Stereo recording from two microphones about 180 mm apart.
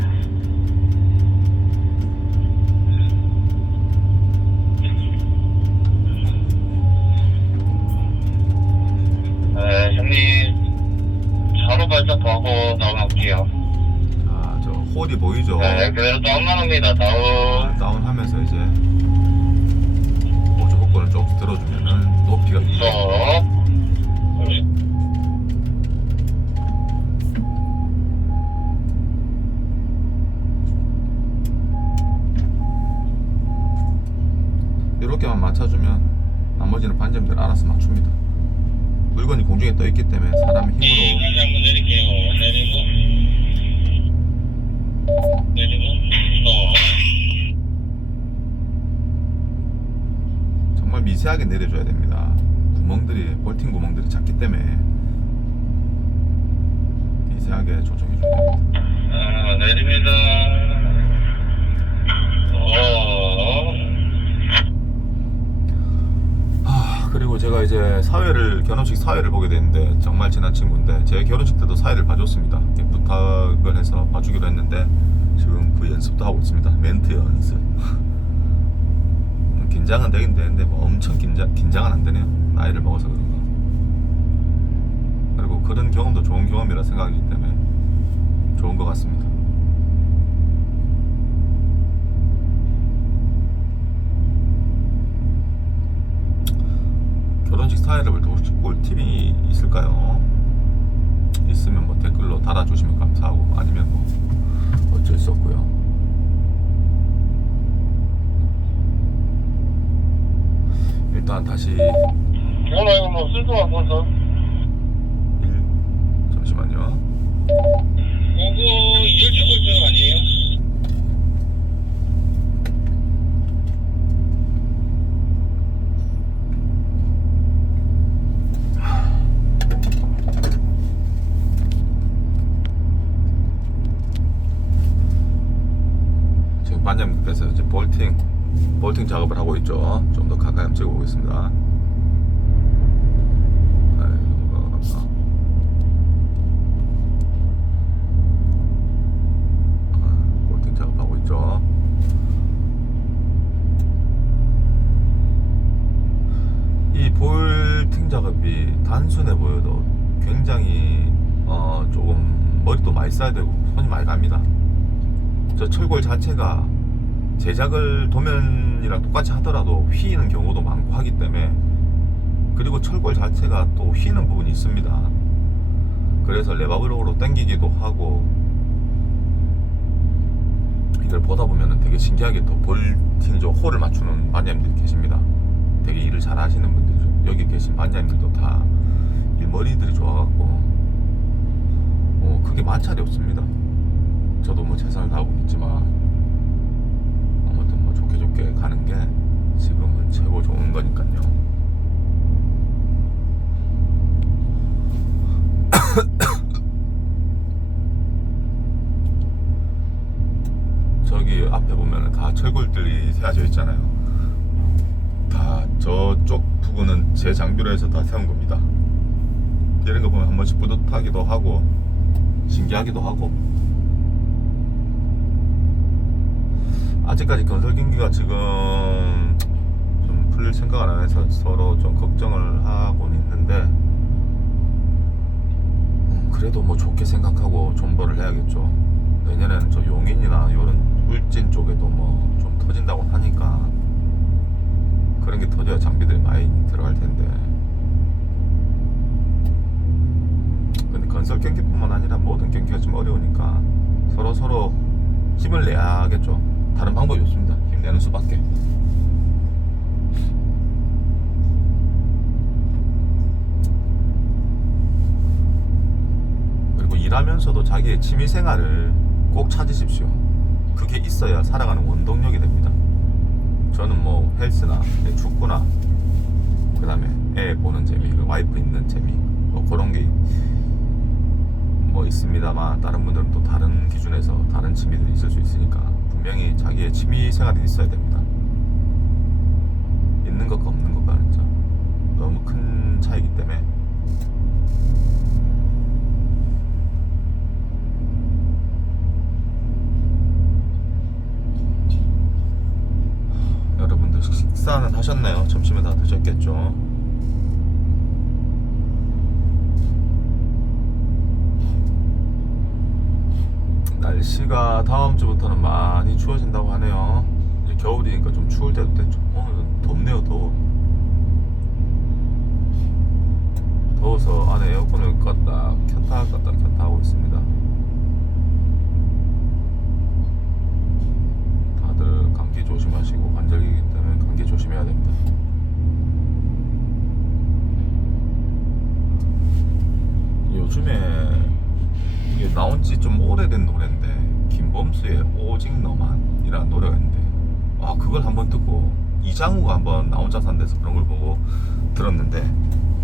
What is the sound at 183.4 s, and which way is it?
Speech, 15° left (ahead or behind).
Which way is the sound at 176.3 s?
10° left (ahead or behind).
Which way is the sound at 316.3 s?
15° left (ahead or behind).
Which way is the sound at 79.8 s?
Centre (ahead or behind).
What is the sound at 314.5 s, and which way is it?
Speech, 15° left (ahead or behind).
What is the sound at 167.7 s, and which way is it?
Speech, 10° left (ahead or behind).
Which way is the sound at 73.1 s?
Centre (ahead or behind).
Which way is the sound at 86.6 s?
Centre (ahead or behind).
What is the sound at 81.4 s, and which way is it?
Speech, centre (ahead or behind).